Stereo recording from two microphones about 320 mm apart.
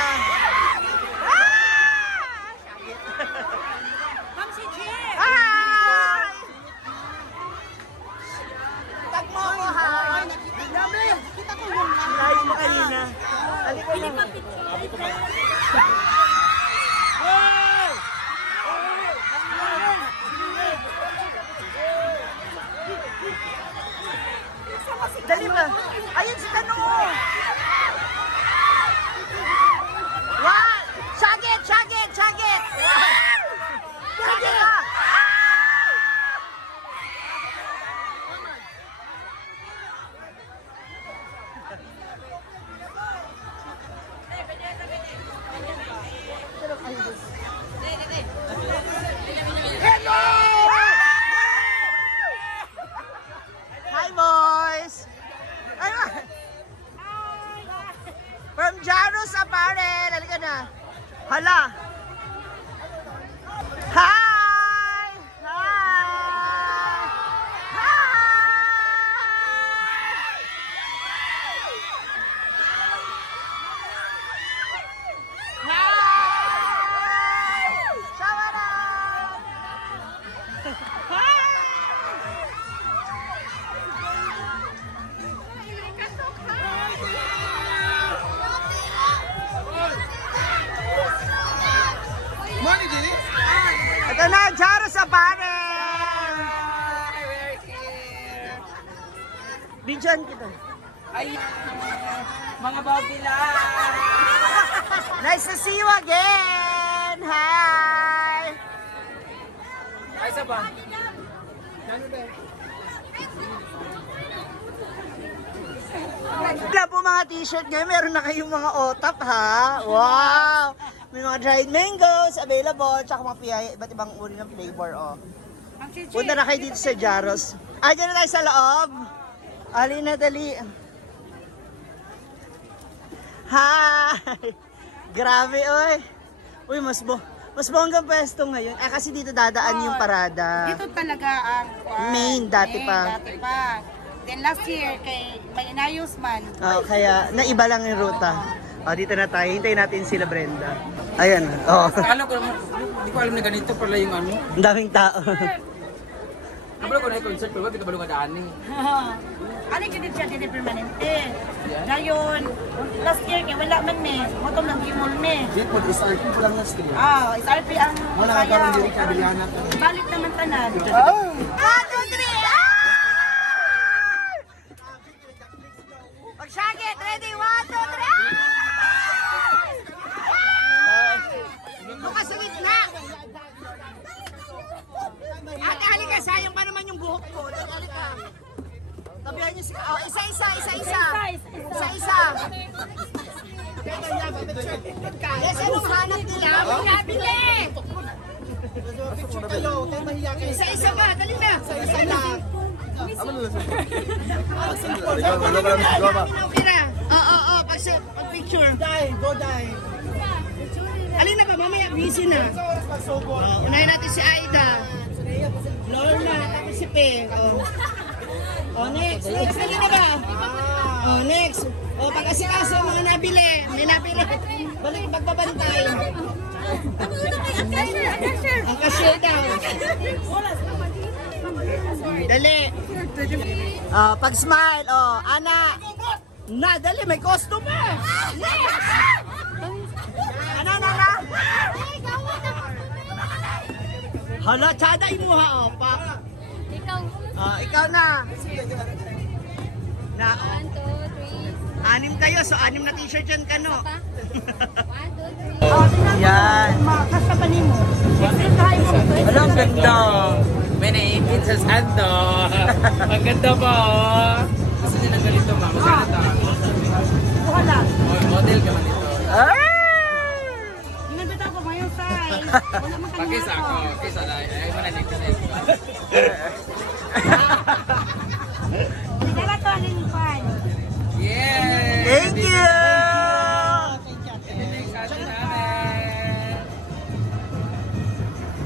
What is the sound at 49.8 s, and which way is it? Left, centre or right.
Hubbub, left.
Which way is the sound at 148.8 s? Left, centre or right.
Centre.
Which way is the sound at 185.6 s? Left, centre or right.
Centre.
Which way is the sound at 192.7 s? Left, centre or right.
Centre.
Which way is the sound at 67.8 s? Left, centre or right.
Centre.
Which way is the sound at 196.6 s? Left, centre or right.
Centre.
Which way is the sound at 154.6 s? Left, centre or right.
Centre.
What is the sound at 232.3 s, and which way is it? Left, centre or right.
Speech, left.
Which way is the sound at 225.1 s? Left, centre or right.
Centre.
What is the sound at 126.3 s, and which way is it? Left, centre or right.
Speech, centre.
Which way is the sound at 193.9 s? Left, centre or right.
Centre.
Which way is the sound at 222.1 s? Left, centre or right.
Centre.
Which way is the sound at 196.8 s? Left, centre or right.
Centre.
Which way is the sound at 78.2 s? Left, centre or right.
Centre.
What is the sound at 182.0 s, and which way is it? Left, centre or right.
Chatter, centre.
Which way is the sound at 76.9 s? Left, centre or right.
Centre.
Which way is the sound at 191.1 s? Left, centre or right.
Centre.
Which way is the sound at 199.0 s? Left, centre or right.
Centre.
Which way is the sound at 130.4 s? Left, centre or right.
Centre.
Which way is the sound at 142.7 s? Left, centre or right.
Centre.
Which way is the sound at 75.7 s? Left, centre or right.
Centre.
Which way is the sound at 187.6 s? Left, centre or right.
Centre.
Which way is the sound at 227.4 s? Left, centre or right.
Centre.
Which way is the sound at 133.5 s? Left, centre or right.
Left.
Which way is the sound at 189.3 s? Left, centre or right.
Centre.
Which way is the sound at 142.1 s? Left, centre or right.
Centre.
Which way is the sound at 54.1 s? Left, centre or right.
Centre.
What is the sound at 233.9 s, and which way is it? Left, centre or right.
Speech, centre.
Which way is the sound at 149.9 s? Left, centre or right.
Right.